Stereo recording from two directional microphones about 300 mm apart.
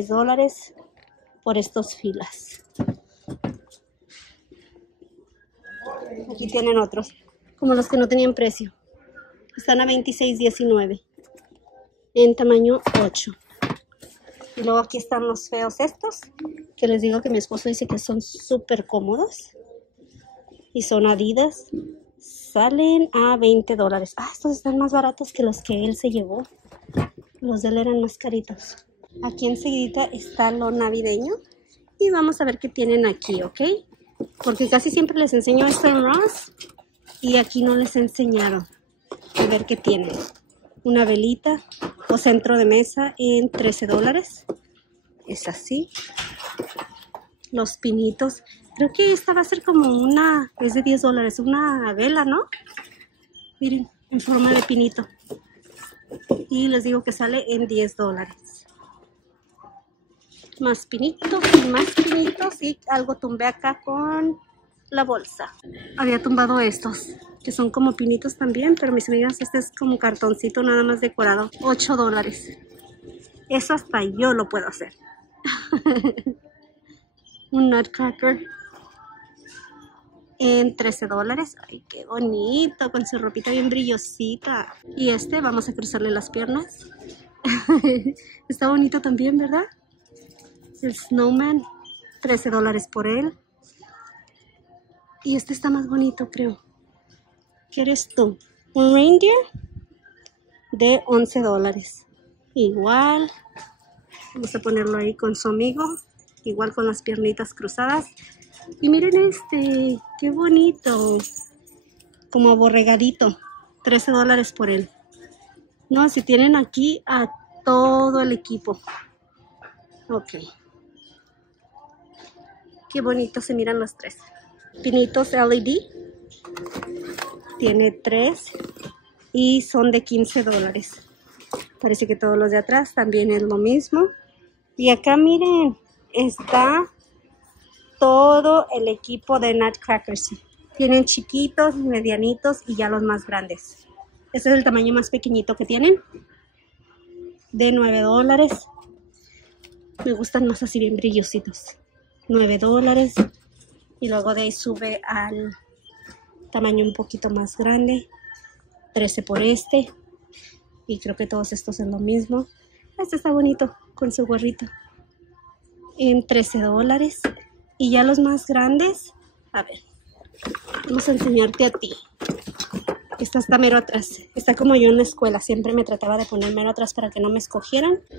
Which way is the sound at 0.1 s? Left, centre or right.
Centre.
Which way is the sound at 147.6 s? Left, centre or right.
Right.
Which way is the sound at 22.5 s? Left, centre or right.
Left.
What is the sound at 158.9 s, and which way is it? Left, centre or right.
Speech, centre.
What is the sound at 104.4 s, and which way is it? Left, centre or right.
Speech, centre.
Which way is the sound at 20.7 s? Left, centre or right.
Left.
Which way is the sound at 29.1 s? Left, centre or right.
Centre.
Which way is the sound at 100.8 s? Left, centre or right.
Centre.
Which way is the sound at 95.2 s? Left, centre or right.
Centre.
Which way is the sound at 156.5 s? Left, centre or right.
Centre.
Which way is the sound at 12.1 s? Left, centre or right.
Centre.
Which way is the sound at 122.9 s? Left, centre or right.
Centre.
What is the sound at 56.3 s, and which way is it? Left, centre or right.
Speech, centre.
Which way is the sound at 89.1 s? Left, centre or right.
Centre.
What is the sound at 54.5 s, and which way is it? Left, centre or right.
Speech, centre.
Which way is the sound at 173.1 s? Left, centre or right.
Centre.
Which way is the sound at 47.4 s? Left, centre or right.
Centre.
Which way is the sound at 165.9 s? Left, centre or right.
Centre.